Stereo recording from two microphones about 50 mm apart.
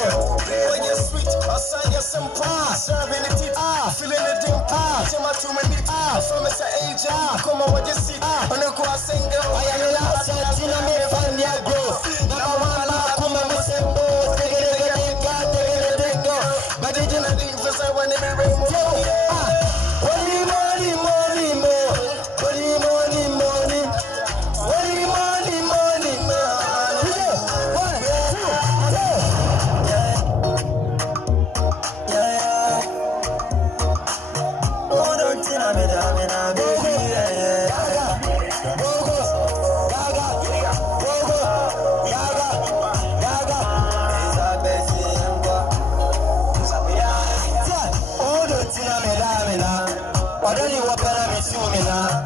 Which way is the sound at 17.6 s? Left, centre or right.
Right.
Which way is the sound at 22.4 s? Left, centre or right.
Right.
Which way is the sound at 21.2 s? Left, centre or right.
Right.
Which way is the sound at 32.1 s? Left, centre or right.
Right.